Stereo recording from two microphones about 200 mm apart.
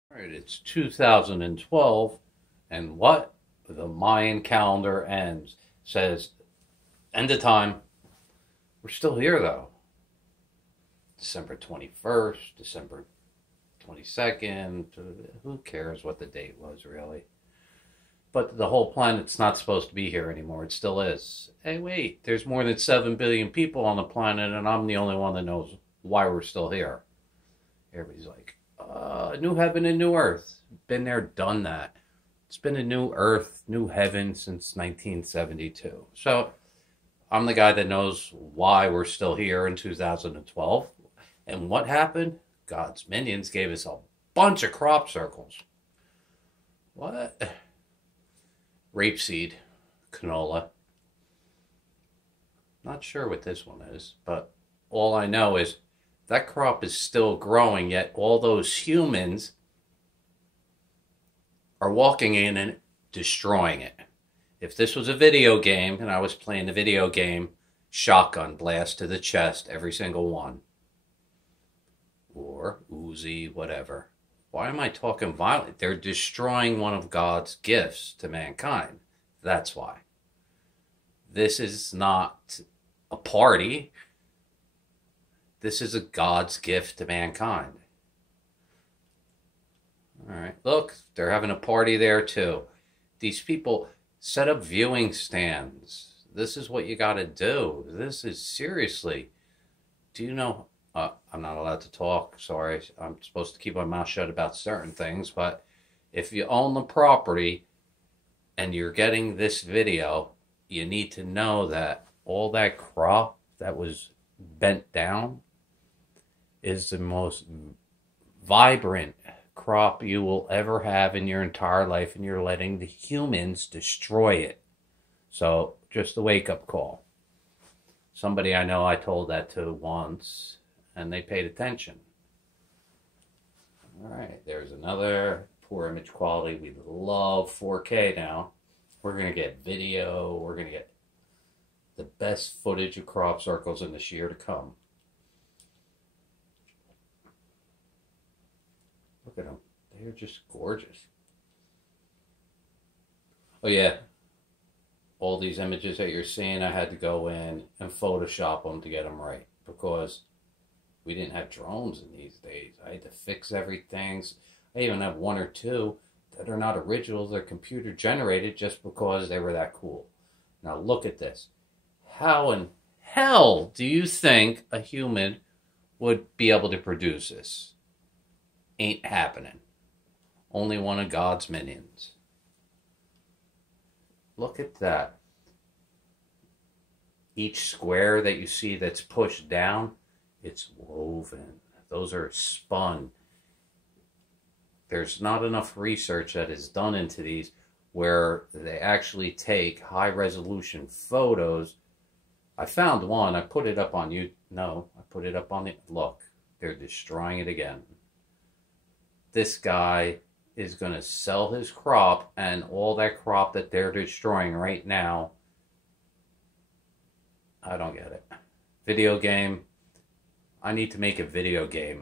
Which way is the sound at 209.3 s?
15° left (ahead or behind).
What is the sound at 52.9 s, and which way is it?
Speech, centre (ahead or behind).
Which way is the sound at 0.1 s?
Centre (ahead or behind).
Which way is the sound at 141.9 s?
25° left (ahead or behind).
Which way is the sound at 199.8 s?
15° left (ahead or behind).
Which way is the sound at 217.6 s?
10° left (ahead or behind).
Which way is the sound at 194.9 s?
10° left (ahead or behind).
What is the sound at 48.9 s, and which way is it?
Speech, centre (ahead or behind).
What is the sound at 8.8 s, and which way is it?
Speech, 5° left (ahead or behind).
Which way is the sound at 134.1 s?
20° left (ahead or behind).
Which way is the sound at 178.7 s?
Centre (ahead or behind).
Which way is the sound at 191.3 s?
10° left (ahead or behind).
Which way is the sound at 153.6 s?
25° left (ahead or behind).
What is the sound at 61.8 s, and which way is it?
Speech, centre (ahead or behind).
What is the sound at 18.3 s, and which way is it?
Speech, 10° left (ahead or behind).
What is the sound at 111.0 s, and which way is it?
Speech, centre (ahead or behind).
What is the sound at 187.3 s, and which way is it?
Speech, 15° left (ahead or behind).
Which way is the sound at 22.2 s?
5° left (ahead or behind).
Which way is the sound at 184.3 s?
15° left (ahead or behind).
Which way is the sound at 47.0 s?
Centre (ahead or behind).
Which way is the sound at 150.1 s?
30° left (ahead or behind).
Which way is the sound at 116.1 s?
10° left (ahead or behind).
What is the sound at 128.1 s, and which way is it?
Speech, 10° right (ahead or behind).